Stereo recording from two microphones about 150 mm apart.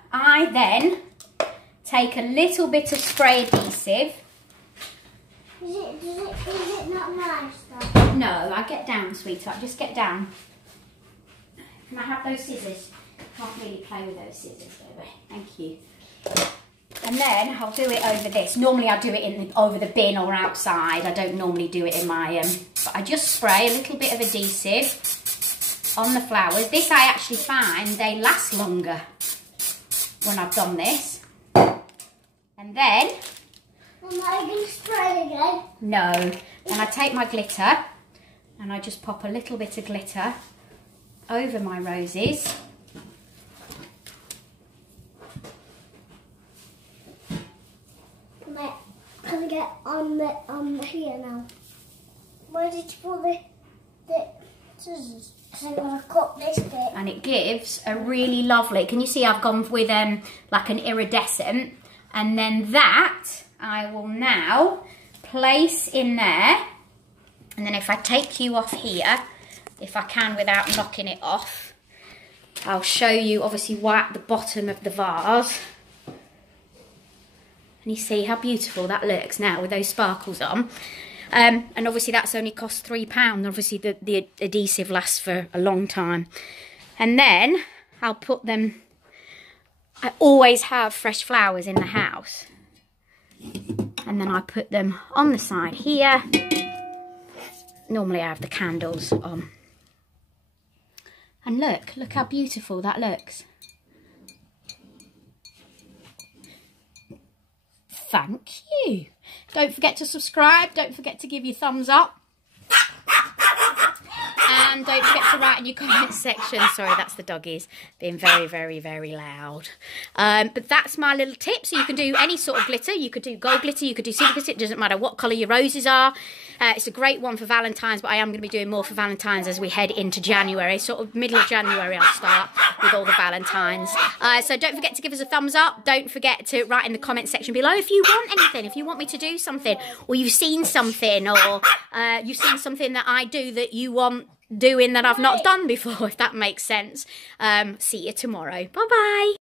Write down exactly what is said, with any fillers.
I then take a little bit of spray adhesive. Is it, is it, is it not nice though? No, I get down, sweetheart, just get down. Can I have those scissors? Can't really play with those scissors, baby. Thank you. And then I'll do it over this. Normally I do it in the, over the bin or outside. I don't normally do it in my, um, but I just spray a little bit of adhesive on the flowers. This I actually find they last longer when I've done this. And then... Am I going to spray again? No. Then I take my glitter and I just pop a little bit of glitter over my roses. Can I get on the on the here now? Where did you put the, the scissors? Because I'm going to cut this bit. And it gives a really lovely, can you see I've gone with um like an iridescent, and then that I will now place in there. And then if I take you off here, if I can without knocking it off, I'll show you obviously why at the bottom of the vase. And you see how beautiful that looks now with those sparkles on. Um, and obviously that's only cost three pounds. Obviously the, the adhesive lasts for a long time. And then I'll put them... I always have fresh flowers in the house. And then I put them on the side here. Normally I have the candles on. And look, look how beautiful that looks. Thank you. Don't forget to subscribe. Don't forget to give your thumbs up. And don't forget to write in your comments section. Sorry, that's the doggies being very, very, very loud. Um, but that's my little tip. So you can do any sort of glitter. You could do gold glitter. You could do silver glitter. It doesn't matter what colour your roses are. Uh, it's a great one for Valentine's, but I am going to be doing more for Valentine's as we head into January. Sort of middle of January I'll start with all the Valentines. Uh, so don't forget to give us a thumbs up. Don't forget to write in the comment section below if you want anything, if you want me to do something, or you've seen something, or uh, you've seen something that I do that you want doing that I've not done before, if that makes sense. Um, see you tomorrow. Bye bye.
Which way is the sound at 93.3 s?
60° right (ahead or behind).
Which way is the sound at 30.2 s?
20° right (ahead or behind).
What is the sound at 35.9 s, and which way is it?
Speech, 10° right (ahead or behind).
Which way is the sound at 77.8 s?
5° left (ahead or behind).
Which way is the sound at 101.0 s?
35° left (ahead or behind).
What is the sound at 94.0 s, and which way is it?
Speech, 10° right (ahead or behind).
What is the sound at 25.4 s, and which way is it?
Steam, 20° right (ahead or behind).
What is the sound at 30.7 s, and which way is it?
Speech, centre (ahead or behind).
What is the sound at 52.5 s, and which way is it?
A woman's voice, 25° right (ahead or behind).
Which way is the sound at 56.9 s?
Centre (ahead or behind).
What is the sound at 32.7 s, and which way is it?
Speech, 5° right (ahead or behind).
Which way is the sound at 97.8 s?
10° right (ahead or behind).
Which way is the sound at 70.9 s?
30° left (ahead or behind).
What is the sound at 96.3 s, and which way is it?
Music, 65° right (ahead or behind).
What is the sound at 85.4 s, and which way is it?
Speech, 10° right (ahead or behind).